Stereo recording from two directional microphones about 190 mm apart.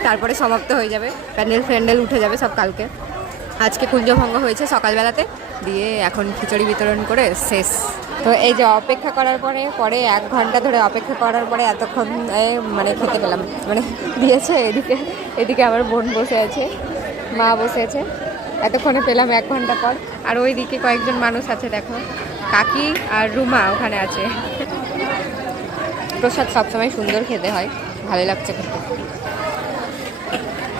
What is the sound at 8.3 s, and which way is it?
A woman's voice, 20° right (ahead or behind).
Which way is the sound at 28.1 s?
Centre (ahead or behind).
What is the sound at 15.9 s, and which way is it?
A woman's voice, 20° left (ahead or behind).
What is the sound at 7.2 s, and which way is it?
Speech, 45° right (ahead or behind).